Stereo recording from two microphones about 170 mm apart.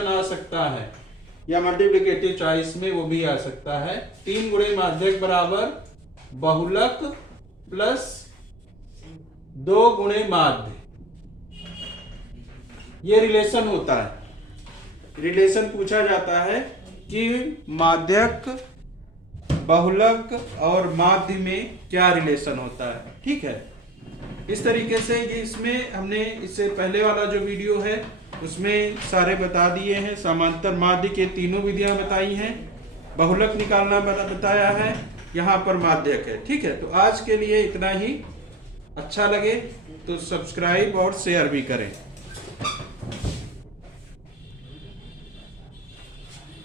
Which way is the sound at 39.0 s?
65° right (ahead or behind).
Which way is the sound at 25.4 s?
70° right (ahead or behind).